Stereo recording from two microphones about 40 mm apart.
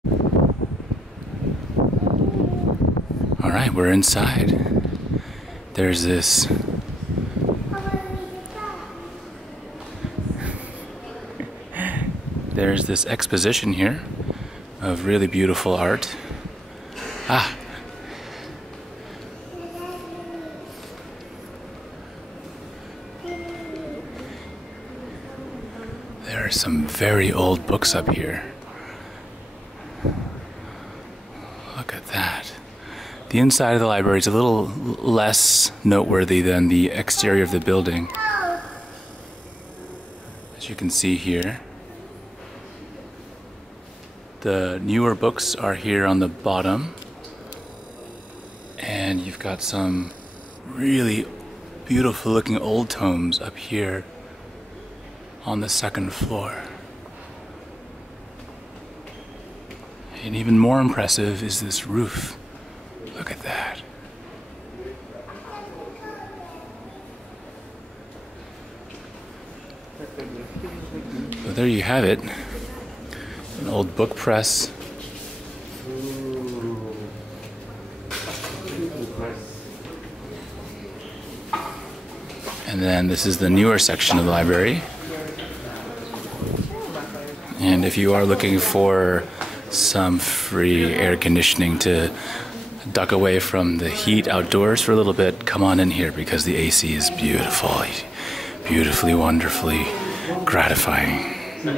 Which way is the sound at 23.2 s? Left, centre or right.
Centre.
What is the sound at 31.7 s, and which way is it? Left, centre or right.
Speech, centre.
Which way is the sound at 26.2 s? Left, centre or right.
Centre.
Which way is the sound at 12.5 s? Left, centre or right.
Right.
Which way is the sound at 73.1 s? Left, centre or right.
Centre.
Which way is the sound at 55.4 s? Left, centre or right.
Centre.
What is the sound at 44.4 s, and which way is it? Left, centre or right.
Speech, centre.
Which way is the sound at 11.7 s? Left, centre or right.
Right.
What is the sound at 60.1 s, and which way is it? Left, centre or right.
Speech, centre.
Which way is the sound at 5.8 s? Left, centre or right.
Centre.